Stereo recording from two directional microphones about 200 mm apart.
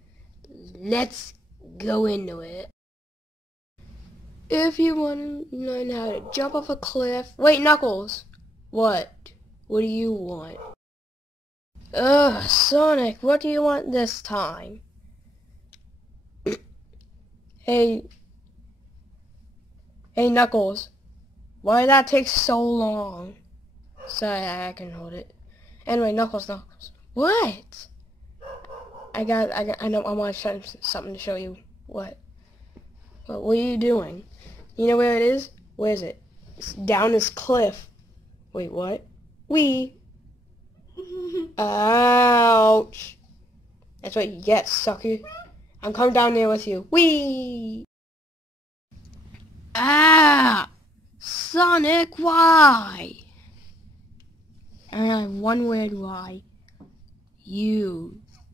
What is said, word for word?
let's go into it. If you want to learn how to jump off a cliff... Wait, Knuckles! What? What do you want? Ugh, Sonic, what do you want this time? Hey... Hey, Knuckles. Why did that take so long? Sorry, I can hold it. Anyway, Knuckles, Knuckles. What? I got, I got, I know, I want to show something to show you. What? What, what are you doing? You know where it is? Where is it? It's down this cliff. Wait, what? Wee. Ouch. That's what you get, sucker. I'm coming down there with you. Wee. Ah! Sonic, why? I have one word why. You.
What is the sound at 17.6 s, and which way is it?
Speech, 10° left (ahead or behind).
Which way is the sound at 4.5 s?
10° left (ahead or behind).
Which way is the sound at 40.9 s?
15° left (ahead or behind).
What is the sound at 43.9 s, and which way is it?
Speech, 10° left (ahead or behind).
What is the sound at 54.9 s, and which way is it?
A woman's voice, 20° left (ahead or behind).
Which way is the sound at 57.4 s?
10° left (ahead or behind).